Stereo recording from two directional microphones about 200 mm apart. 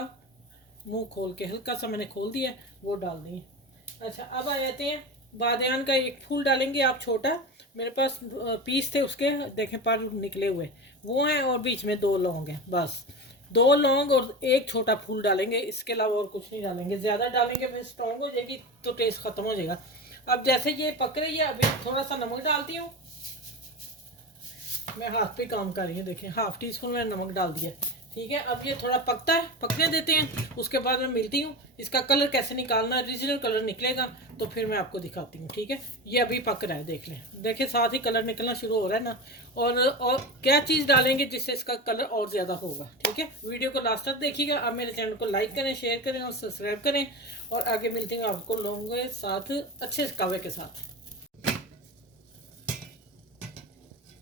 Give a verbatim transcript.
मुंह खोल के, हल्का सा मैंने खोल दिया, वो डाल देंगे। अच्छा अब आ जाते हैं बादियान का एक फूल डालेंगे आप छोटा, मेरे पास पीस थे उसके, देखें पर निकले हुए वो हैं, और बीच में दो लौंग हैं, बस दो लौंग और एक छोटा फूल डालेंगे, इसके अलावा और कुछ नहीं डालेंगे। ज़्यादा डालेंगे फिर स्ट्रॉन्ग हो जाएगी तो टेस्ट ख़त्म हो जाएगा। अब जैसे ये पक रही है, अभी थोड़ा सा नमक डालती हूँ, मैं हाथ पे काम कर रही हूँ, देखें हाफ टी स्पून मैंने नमक डाल दिया, ठीक है। अब ये थोड़ा पकता है, पकने देते हैं, उसके बाद मैं मिलती हूँ। इसका कलर कैसे निकालना है, ओरिजिनल कलर निकलेगा तो फिर मैं आपको दिखाती हूँ, ठीक है। ये अभी पक रहा है, देख लें, देखें साथ ही कलर निकलना शुरू हो रहा है ना। और और क्या चीज़ डालेंगे जिससे इसका कलर और ज़्यादा होगा, ठीक है। वीडियो को लास्ट तक देखिएगा। आप मेरे चैनल को लाइक करें, शेयर करें और सब्सक्राइब करें, और आगे मिलती हूँ आपको लौंग के साथ, अच्छे कावे के साथ।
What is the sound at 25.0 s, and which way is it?
Speech, 55° left (ahead or behind).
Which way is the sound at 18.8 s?
50° left (ahead or behind).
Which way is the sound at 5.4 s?
60° left (ahead or behind).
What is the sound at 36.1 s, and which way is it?
Speech, 50° left (ahead or behind).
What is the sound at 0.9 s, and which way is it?
Speech, 55° left (ahead or behind).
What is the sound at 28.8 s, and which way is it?
Speech, 55° left (ahead or behind).